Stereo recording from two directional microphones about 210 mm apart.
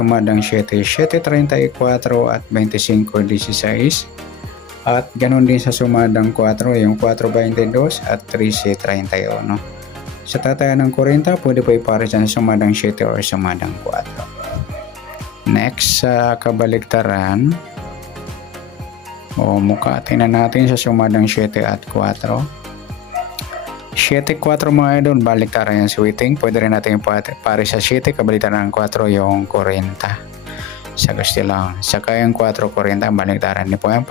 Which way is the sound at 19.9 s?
50° left (ahead or behind).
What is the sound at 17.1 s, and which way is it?
Speech, 55° left (ahead or behind).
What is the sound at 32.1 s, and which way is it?
Speech, 55° left (ahead or behind).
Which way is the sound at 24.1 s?
60° left (ahead or behind).